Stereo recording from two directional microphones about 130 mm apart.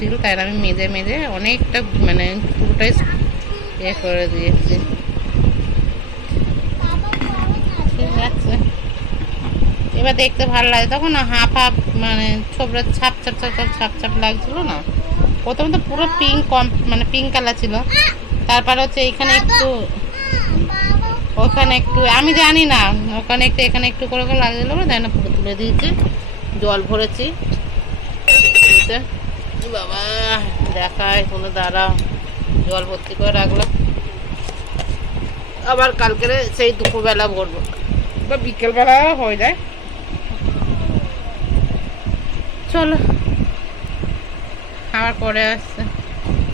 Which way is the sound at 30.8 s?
20° left (ahead or behind).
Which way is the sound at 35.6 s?
10° left (ahead or behind).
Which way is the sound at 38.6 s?
15° left (ahead or behind).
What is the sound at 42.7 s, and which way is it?
Speech, centre (ahead or behind).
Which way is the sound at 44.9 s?
5° left (ahead or behind).